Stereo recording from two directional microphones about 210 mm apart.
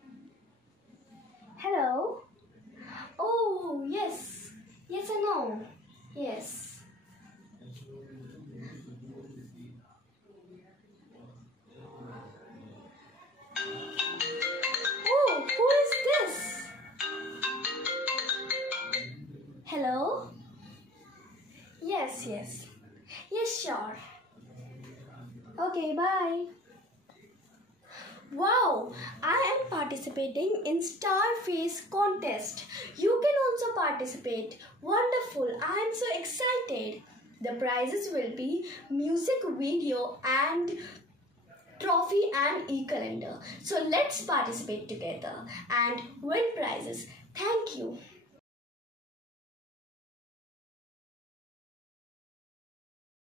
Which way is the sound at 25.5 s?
20° right (ahead or behind).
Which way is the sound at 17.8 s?
10° right (ahead or behind).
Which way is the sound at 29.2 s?
20° right (ahead or behind).